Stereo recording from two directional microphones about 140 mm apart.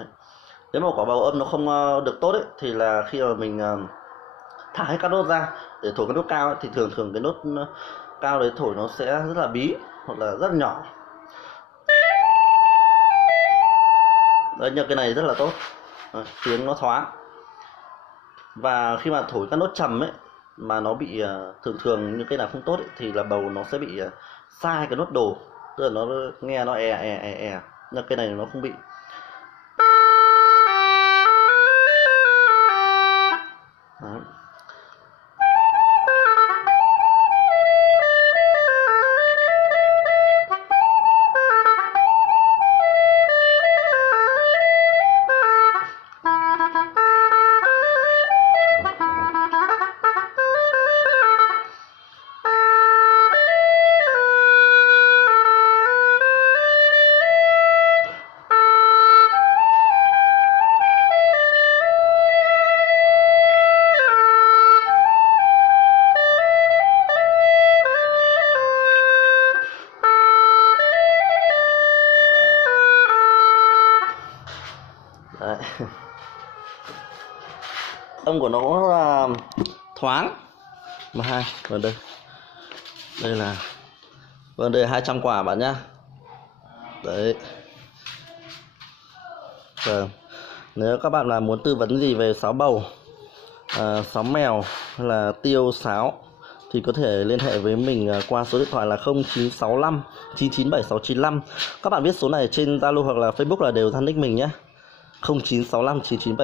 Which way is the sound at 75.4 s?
75° right (ahead or behind).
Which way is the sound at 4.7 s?
60° right (ahead or behind).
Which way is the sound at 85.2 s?
Centre (ahead or behind).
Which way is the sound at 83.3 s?
5° left (ahead or behind).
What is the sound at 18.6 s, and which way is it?
Speech, 55° right (ahead or behind).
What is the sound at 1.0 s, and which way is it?
Speech, 60° right (ahead or behind).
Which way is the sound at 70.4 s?
25° right (ahead or behind).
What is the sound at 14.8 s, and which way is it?
Speech, 60° right (ahead or behind).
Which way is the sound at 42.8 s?
25° right (ahead or behind).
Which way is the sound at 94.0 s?
15° left (ahead or behind).